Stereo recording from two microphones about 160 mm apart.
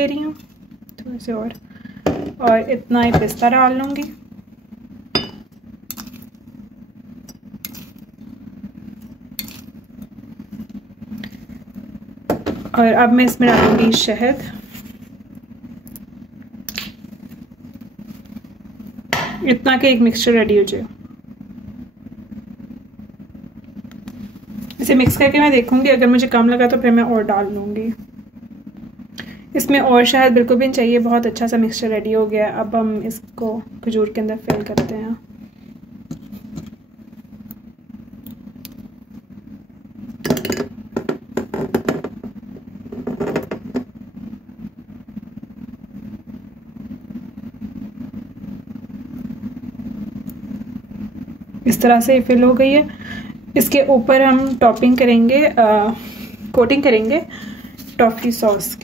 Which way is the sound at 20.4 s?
Centre (ahead or behind).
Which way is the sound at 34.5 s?
Centre (ahead or behind).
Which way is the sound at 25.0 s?
Centre (ahead or behind).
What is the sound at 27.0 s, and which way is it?
Speech, 55° right (ahead or behind).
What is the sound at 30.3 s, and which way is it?
Speech, 55° right (ahead or behind).